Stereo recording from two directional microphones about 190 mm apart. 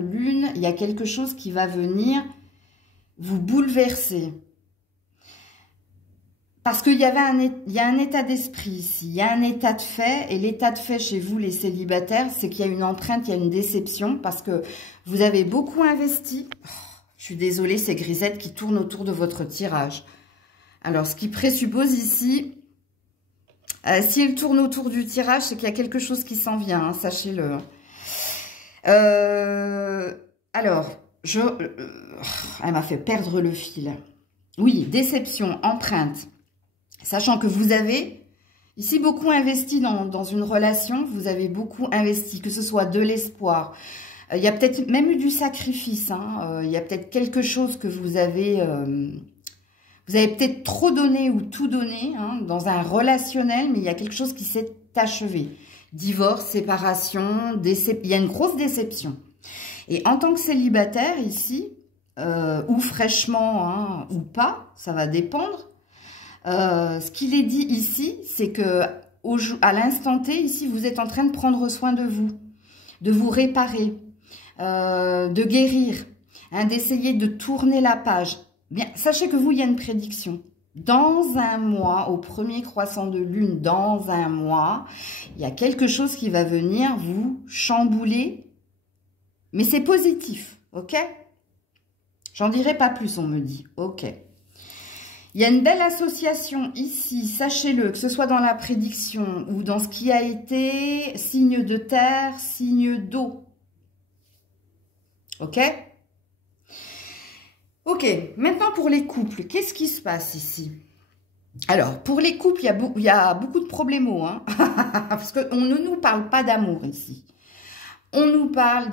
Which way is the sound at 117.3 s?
45° left (ahead or behind).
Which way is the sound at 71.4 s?
40° left (ahead or behind).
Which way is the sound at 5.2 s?
40° left (ahead or behind).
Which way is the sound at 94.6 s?
45° left (ahead or behind).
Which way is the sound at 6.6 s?
40° left (ahead or behind).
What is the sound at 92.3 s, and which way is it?
A woman's voice, 40° left (ahead or behind).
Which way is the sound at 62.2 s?
40° left (ahead or behind).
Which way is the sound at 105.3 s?
45° left (ahead or behind).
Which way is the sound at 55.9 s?
50° left (ahead or behind).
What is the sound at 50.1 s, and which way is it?
Speech, 45° left (ahead or behind).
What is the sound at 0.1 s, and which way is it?
A woman's voice, 35° left (ahead or behind).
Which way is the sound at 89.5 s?
45° left (ahead or behind).